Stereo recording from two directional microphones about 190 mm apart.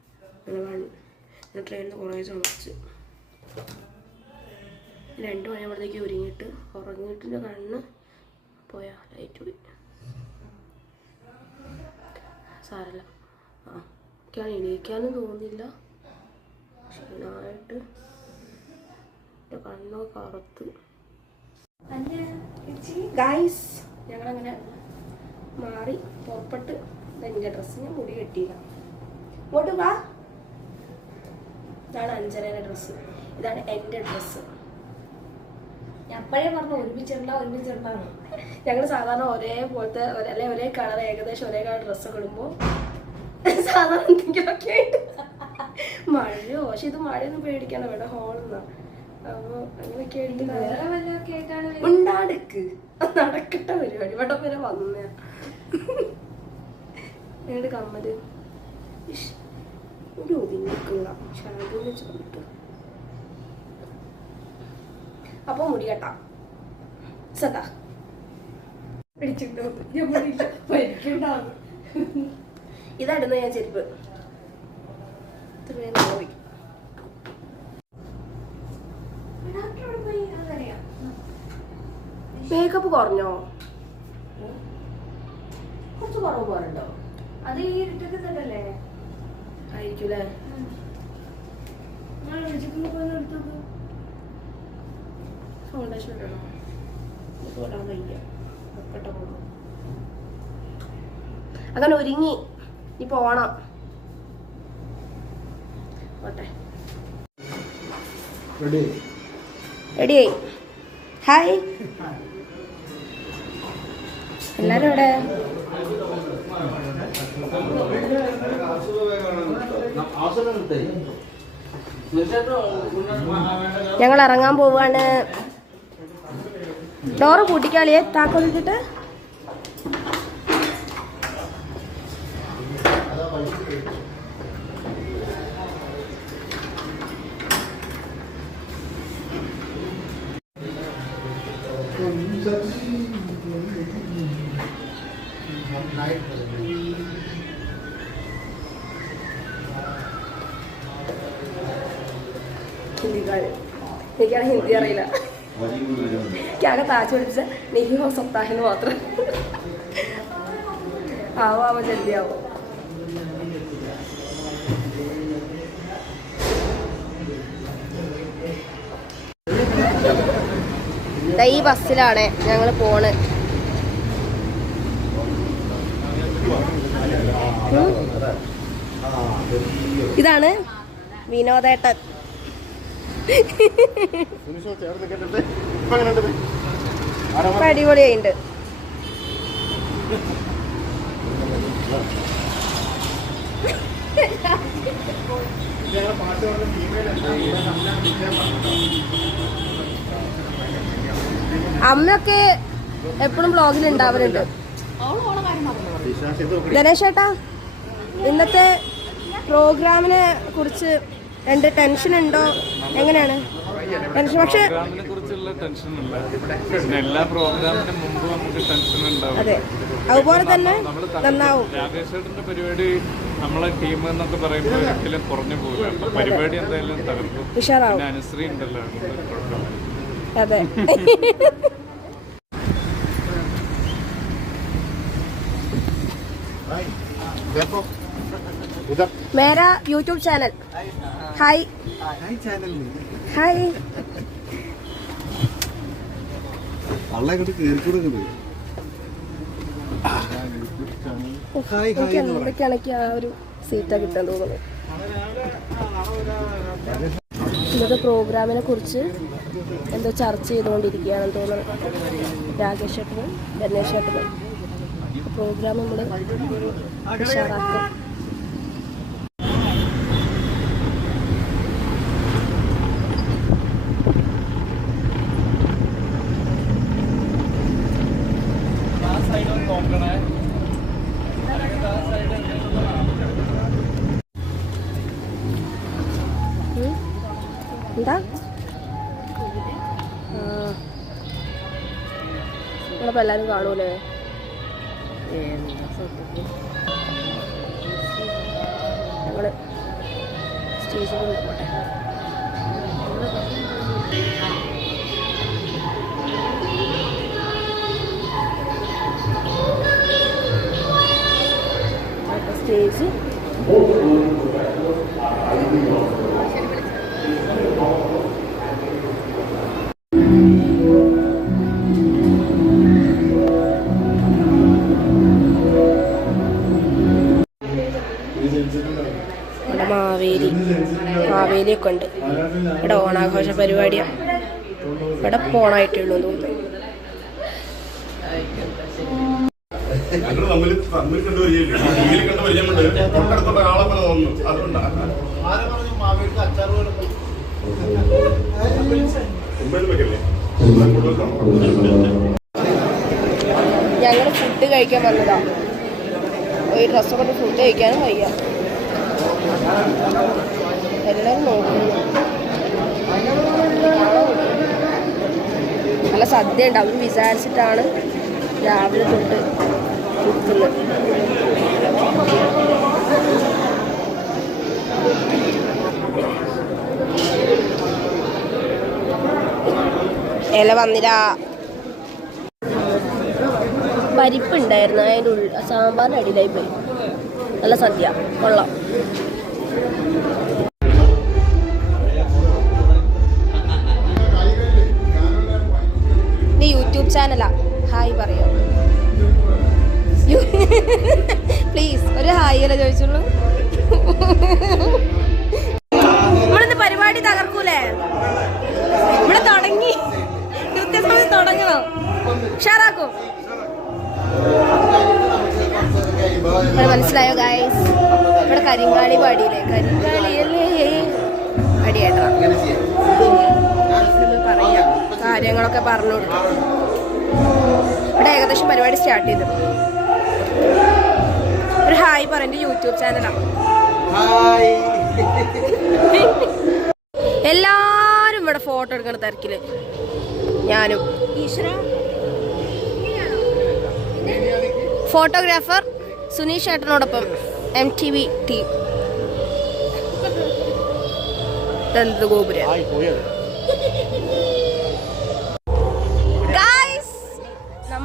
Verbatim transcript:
ഞാൻ ട്രെയിനിൽ കുറേ ചുമച്ച് രണ്ട് മണിയാകുമ്പോഴത്തേക്ക് ഒരുങ്ങിയിട്ട് ഉറങ്ങിയിട്ട് കണ്ണ് പോയാ ലൈറ്റ് പോയി. സാരല്ല, ആ എനിക്ക് എണീക്കാനും തോന്നില്ല, ക്ഷീണമായിട്ട് കണ്ണോ കറുത്ത്. ഗൈസ് ഞങ്ങളങ്ങനെ മാറി പുറപ്പെട്ട്. എൻ്റെ ഡ്രസ്സ് ഞാൻ മുടി കെട്ടിയില്ല. ഇങ്ങോട്ട് വാ. ഇതാണ് അഞ്ജനയുടെ ഡ്രസ്സ്, ഇതാണ് എൻ്റെ ഡ്രസ്സ്. ഞാൻ അപ്പോഴേ പറഞ്ഞു ഒരുമിച്ചിടണ്ട ഒരുമിച്ചിടണ്ടാണ്. ഞങ്ങൾ സാധാരണ ഒരേപോലത്തെ അല്ലെ ഒരേ കളർ ഏകദേശം ഒരേ കളർ ഡ്രസ്സൊക്കെ ഇടുമ്പോൾ സാധാരണ എന്തെങ്കിലുമൊക്കെ ആയിട്ട് മഴയോ, പക്ഷെ ഇത് മഴയൊന്നും പേടിക്കണം, ഇവിടെ ഹോളെന്നാ. അപ്പൊ അങ്ങനെയൊക്കെ ആയിട്ട് ഉണ്ടാടുക്ക് നടക്കട്ടെ പരിപാടി. ഇവിടെ വരെ വന്ന ഞങ്ങളുടെ കമ്മല് ഒരു ഒതുങ്ങിക്കുക ഷാദിന്ന് വെച്ചിട്ട്. അപ്പൊ മുടി കെട്ടാം. സദാ ഇതായിരുന്നു ഞാൻ ചെരുപ്പ്. മേക്കപ്പ് കുറഞ്ഞോ? കുറച്ച് കുറവ് പോരണ്ടോ? അത് ഈ ഇരുട്ടൊക്കെ തന്നെയല്ലേ ആയിരിക്കൂലേ? ഫൗണ്ടേഷൻ ഇടണോ? ഇടാൻ വയ്യ, അങ്ങനെ ഒരുങ്ങി നീ പോണം. ഓട്ടെ റെഡിയായി. ഹായ് എല്ലാരും ഇവിടെ. ഞങ്ങൾ ഇറങ്ങാൻ പോവാണ്. ഡോറ് കൂട്ടിക്കാളിയെ താക്കോലിട്ടിട്ട്. ഹിന്ദിക്കാര് എനിക്കാണ് ഹിന്ദി അറിയില്ല. എനിക്കാകെ താച്ച് പഠിപ്പിച്ച നെഹി ഹോ സപ്താഹിന് മാത്രം. ആവോ ആവോ ജൽദി ആവോ. ഈ ബസ്സിലാണ് ഞങ്ങൾ പോണ്. ഇതാണ് വിനോദേട്ടൻ. അടിപൊളിയായിട്ടുണ്ട്. അമ്മയൊക്കെ എപ്പോഴും ബ്ലോഗിൽ ഉണ്ടാവലുണ്ട്. ഗണേഷ് ചേട്ടാ, ഇന്നത്തെ പ്രോഗ്രാമിനെ കുറിച്ച് രണ്ട് ടെൻഷൻ ഉണ്ടോ? എങ്ങനെയാണ് ടെൻഷൻ? പക്ഷെ അതെ, അതുപോലെ തന്നെ നന്നാവും. പരിപാടി നമ്മളെ ടീം എന്നൊക്കെ പറയുമ്പോൾ ഒരിക്കലും കുറഞ്ഞു പോകില്ല. പരിപാടി എന്തായാലും തകർക്കും, ഉഷാറാവും. അനുശ്രീ ഉണ്ടല്ലോ, അതെ. मेरा YouTube channel high high channel high अल्लाह को केयर കൊടുക്കുന്നു ഹായ് ഹായ് എന്തൊക്കെയാണെങ്കിൽ ആ ഒരു സീറ്റാ കിട്ടാൻ തോന്നുന്നു. ഇന്നത്തെ പ്രോഗ്രാമിനെ കുറിച്ച് എന്തോ ചർച്ച ചെയ്തുകൊണ്ടിരിക്കുകയാണെന്ന് തോന്നുന്നു രാകേഷ് ചേട്ടനും ധനേഷ് ചേട്ടനും. പ്രോഗ്രാം നമ്മൾ ഉഷാറാക്കും. എന്താ നിങ്ങളപ്പോൾ എല്ലാവരും കാണൂലേ? ഞങ്ങൾ സ്റ്റേജിൽ പോട്ടെ. സ്റ്റേജ് മാവേലി മാവേലിയൊക്കെ ഉണ്ട്. ഇവിടെ ഓണാഘോഷ പരിപാടിയാണ്. ഇവിടെ പോണായിട്ടുള്ളൂ തോന്നുന്നു. ഞങ്ങൾ ഫുഡ് കഴിക്കാൻ വന്നതാ. ഒരു ഡ്രസ്സ് കൊണ്ട് ഫുഡ് കഴിക്കാനും വയ്യ. എല്ലാവരും നോക്കുന്നു. നല്ല സദ്യ ഉണ്ട്. അവർ വിചാരിച്ചിട്ടാണ് രാവിലെ തൊട്ട് നിൽക്കുന്നത്. ഇല വന്നില്ല. പരിപ്പുണ്ടായിരുന്നു അതിൻ്റെ ഉള്ളിൽ. സാമ്പാറിൻ്റെ അടിയിലായി പോയി. നല്ല സദ്യ കൊള്ളാം. നീ യൂട്യൂബ് ചാനലാ. ഹായ് പറയോ പ്ലീസ്. ഒരു ഹായ് അല്ലേ ചോദിച്ചുള്ളൂ. നമ്മളിന്ന് പരിപാടി തകർക്കൂലേ? ഇവിടെ തുടങ്ങി കൃത്യസമയം തുടങ്ങണം. ഉഷാറാക്കും. മനസ്സിലായോ ഗായ്സ്? ഇവിടെ കരിങ്കാളി പാടിയില്ലേ? കരിങ്കാളിയല്ലേ അടിയേട്ടാ പറയാം. കാര്യങ്ങളൊക്കെ പറഞ്ഞു കൊടുക്കും. ഇവിടെ ഏകദേശം പരിപാടി സ്റ്റാർട്ട് ചെയ്തു. ഒരു ഹായ് പറ. എൻ്റെ യൂട്യൂബ് ചാനലാണ്. എല്ലാരും ഇവിടെ ഫോട്ടോ എടുക്കണ തിരക്കില്. ഞാനും photographer Suneesh ചേട്ടനോടൊപ്പം M T V team. ഗോപുരം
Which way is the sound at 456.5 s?
5° right (ahead or behind).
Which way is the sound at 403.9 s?
Centre (ahead or behind).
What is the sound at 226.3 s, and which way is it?
Speech, centre (ahead or behind).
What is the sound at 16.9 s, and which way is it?
A woman's voice, 5° left (ahead or behind).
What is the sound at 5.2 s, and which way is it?
A woman's voice, 5° left (ahead or behind).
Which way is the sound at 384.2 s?
25° right (ahead or behind).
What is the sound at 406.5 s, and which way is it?
Music, 5° left (ahead or behind).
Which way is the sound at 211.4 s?
40° left (ahead or behind).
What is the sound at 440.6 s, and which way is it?
Speech, 10° left (ahead or behind).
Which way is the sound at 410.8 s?
30° left (ahead or behind).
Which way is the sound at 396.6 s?
5° right (ahead or behind).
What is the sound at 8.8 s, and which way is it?
A woman's voice, 5° left (ahead or behind).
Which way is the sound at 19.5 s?
5° left (ahead or behind).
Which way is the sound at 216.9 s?
Centre (ahead or behind).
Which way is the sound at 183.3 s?
45° left (ahead or behind).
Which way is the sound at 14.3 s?
5° left (ahead or behind).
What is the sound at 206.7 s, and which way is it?
Speech, 25° left (ahead or behind).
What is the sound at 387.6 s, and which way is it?
A woman's voice, 20° right (ahead or behind).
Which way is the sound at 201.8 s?
15° left (ahead or behind).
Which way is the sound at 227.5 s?
35° left (ahead or behind).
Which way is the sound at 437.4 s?
Centre (ahead or behind).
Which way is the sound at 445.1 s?
Centre (ahead or behind).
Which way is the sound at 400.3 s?
Centre (ahead or behind).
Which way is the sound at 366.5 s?
5° right (ahead or behind).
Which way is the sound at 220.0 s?
35° left (ahead or behind).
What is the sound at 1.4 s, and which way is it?
A woman's voice, centre (ahead or behind).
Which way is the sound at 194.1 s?
40° left (ahead or behind).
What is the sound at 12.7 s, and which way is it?
A woman's voice, 5° left (ahead or behind).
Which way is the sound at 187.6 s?
5° left (ahead or behind).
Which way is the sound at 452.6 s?
40° right (ahead or behind).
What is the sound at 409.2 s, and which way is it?
Speech, 30° left (ahead or behind).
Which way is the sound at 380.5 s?
Centre (ahead or behind).